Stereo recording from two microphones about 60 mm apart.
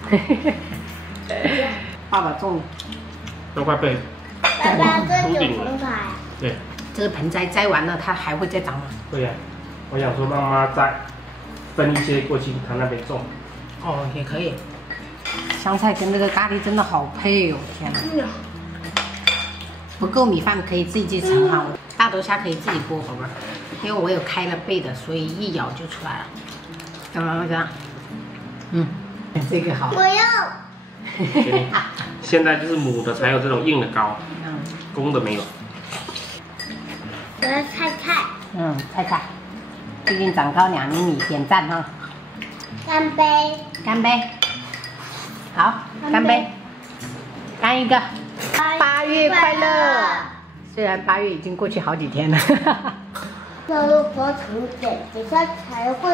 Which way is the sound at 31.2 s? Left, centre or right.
Right.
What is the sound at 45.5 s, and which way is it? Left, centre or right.
A woman's voice, centre.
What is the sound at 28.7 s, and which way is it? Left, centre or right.
A woman's voice, centre.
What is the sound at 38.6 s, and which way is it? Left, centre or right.
Speech, left.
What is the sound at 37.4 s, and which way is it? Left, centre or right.
Music, right.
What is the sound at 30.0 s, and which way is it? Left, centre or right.
A child's voice, left.